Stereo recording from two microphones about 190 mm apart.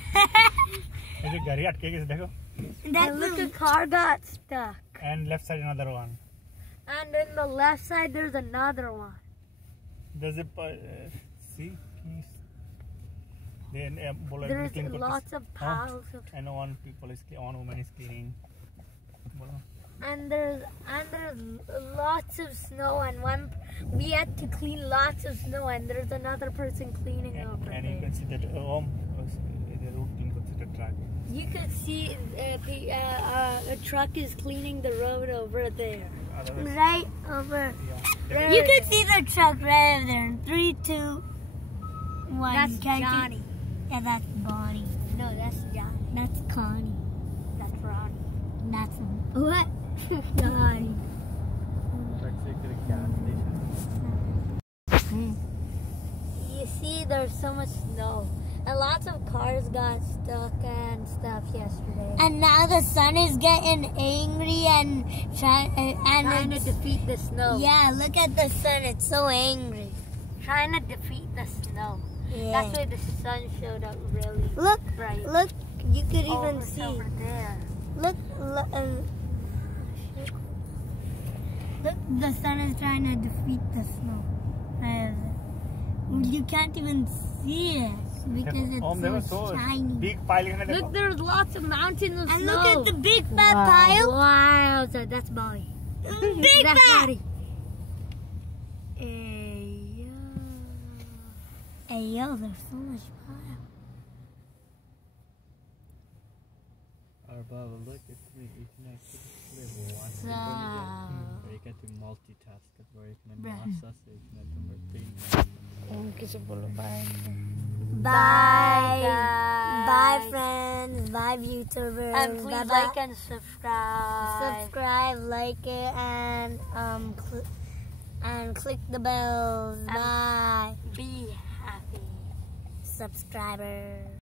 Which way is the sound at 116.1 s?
40° right (ahead or behind).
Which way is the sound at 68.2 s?
50° right (ahead or behind).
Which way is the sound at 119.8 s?
15° right (ahead or behind).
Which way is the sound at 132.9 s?
15° right (ahead or behind).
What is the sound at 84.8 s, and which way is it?
Speech, 15° right (ahead or behind).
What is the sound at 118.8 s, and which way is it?
Speech, 10° right (ahead or behind).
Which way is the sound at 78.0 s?
20° right (ahead or behind).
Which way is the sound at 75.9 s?
25° right (ahead or behind).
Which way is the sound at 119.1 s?
5° left (ahead or behind).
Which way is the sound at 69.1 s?
10° right (ahead or behind).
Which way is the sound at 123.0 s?
Centre (ahead or behind).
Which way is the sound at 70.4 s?
5° left (ahead or behind).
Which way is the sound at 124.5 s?
10° right (ahead or behind).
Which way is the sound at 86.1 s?
20° right (ahead or behind).